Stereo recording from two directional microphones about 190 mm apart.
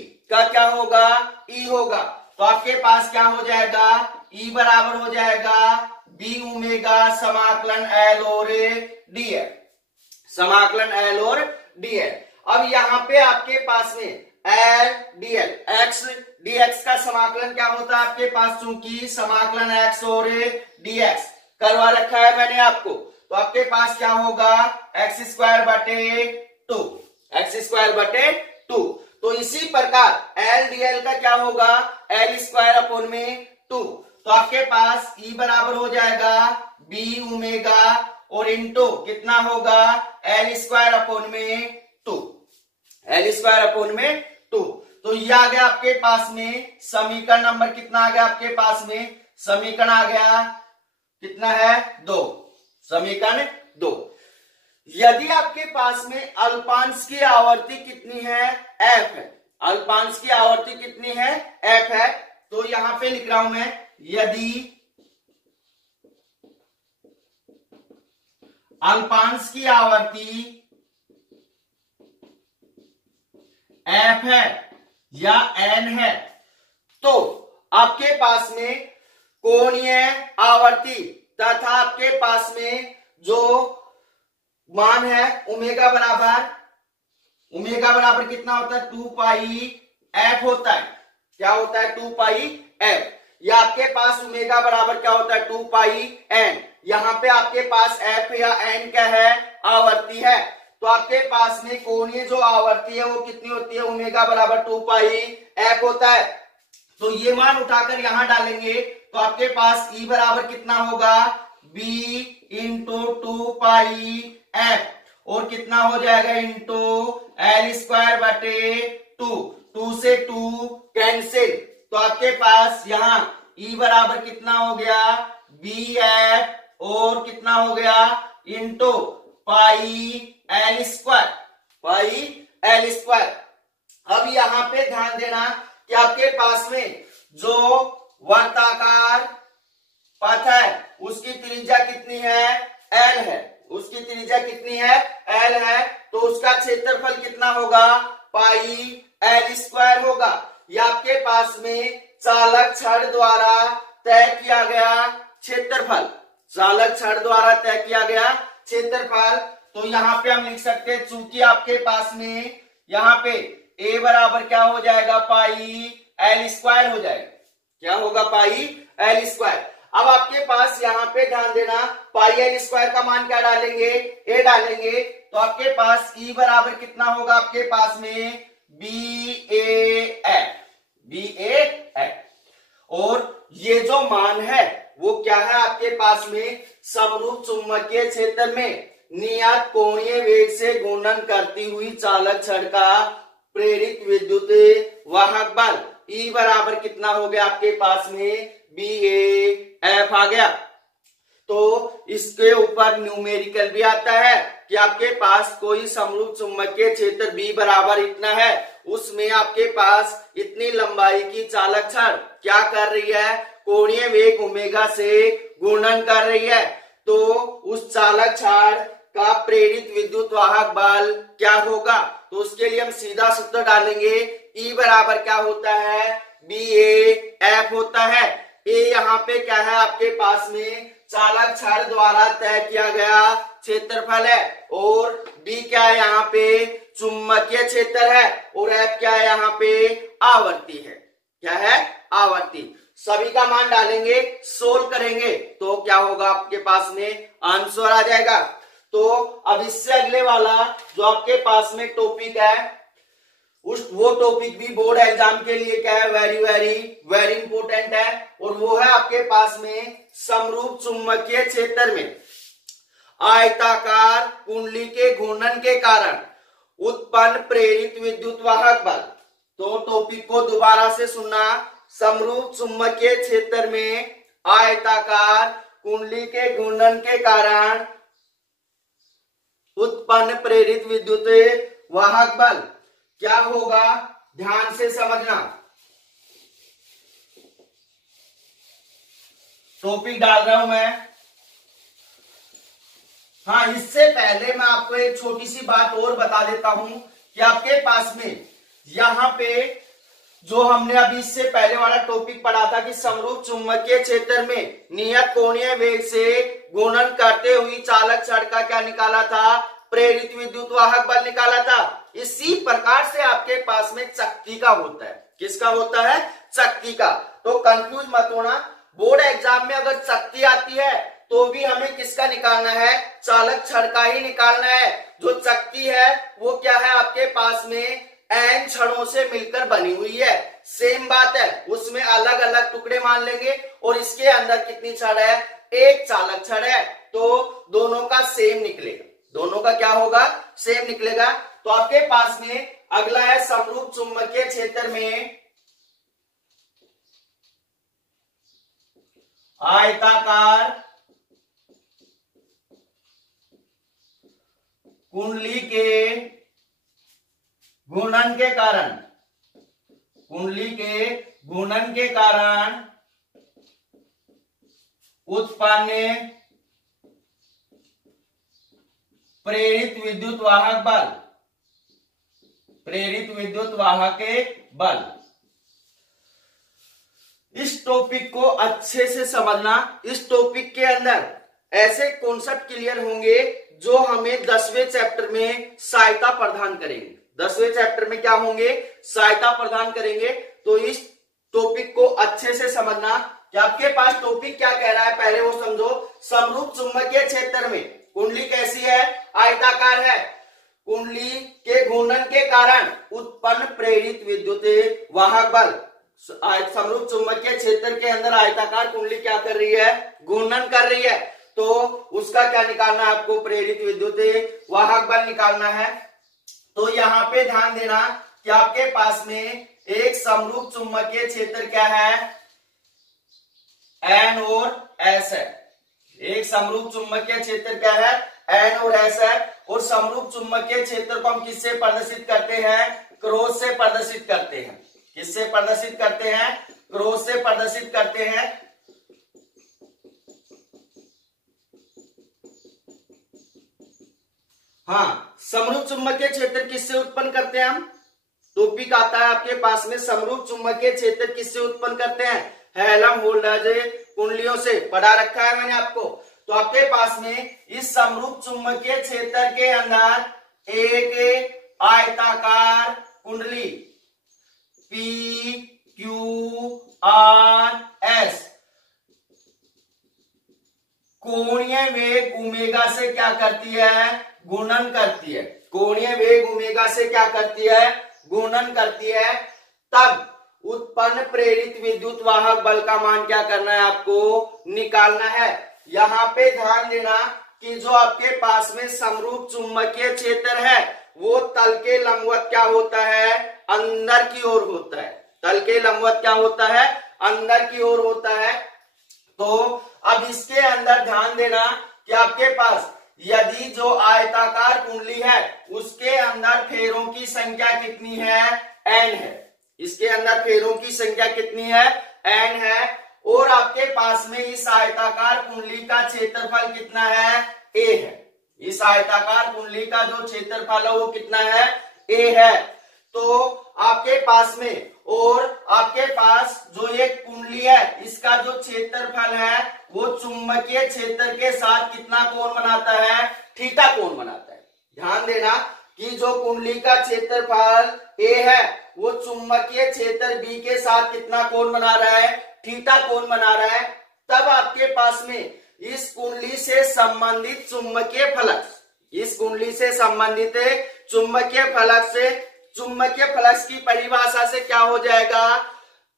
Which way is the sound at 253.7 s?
15° left (ahead or behind).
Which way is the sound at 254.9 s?
15° left (ahead or behind).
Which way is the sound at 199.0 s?
5° left (ahead or behind).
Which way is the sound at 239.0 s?
5° left (ahead or behind).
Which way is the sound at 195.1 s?
Centre (ahead or behind).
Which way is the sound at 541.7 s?
20° left (ahead or behind).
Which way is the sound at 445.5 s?
5° left (ahead or behind).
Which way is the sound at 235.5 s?
5° left (ahead or behind).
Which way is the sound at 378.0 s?
10° left (ahead or behind).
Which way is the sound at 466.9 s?
15° left (ahead or behind).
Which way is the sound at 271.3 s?
Centre (ahead or behind).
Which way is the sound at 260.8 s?
5° left (ahead or behind).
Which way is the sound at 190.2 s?
10° left (ahead or behind).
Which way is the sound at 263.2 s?
Centre (ahead or behind).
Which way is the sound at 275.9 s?
5° left (ahead or behind).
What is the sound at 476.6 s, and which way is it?
Speech, 15° left (ahead or behind).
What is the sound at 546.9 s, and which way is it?
A man's voice, 15° left (ahead or behind).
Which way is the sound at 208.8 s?
Centre (ahead or behind).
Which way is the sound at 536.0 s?
10° left (ahead or behind).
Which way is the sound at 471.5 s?
10° left (ahead or behind).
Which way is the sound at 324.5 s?
10° right (ahead or behind).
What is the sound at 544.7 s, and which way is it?
A man's voice, 15° left (ahead or behind).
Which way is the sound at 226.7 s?
Centre (ahead or behind).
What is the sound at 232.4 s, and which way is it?
Speech, 10° left (ahead or behind).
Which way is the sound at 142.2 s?
15° left (ahead or behind).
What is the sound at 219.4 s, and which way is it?
Speech, centre (ahead or behind).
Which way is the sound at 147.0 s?
15° left (ahead or behind).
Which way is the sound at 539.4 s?
10° left (ahead or behind).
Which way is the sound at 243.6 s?
5° left (ahead or behind).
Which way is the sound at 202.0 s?
10° left (ahead or behind).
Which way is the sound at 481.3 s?
5° left (ahead or behind).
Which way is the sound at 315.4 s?
Centre (ahead or behind).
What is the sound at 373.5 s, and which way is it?
Speech, 5° right (ahead or behind).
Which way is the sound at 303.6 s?
Centre (ahead or behind).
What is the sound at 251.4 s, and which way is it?
Speech, 5° right (ahead or behind).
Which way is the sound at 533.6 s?
10° left (ahead or behind).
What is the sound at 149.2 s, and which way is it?
A man's voice, 15° left (ahead or behind).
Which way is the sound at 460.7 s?
10° left (ahead or behind).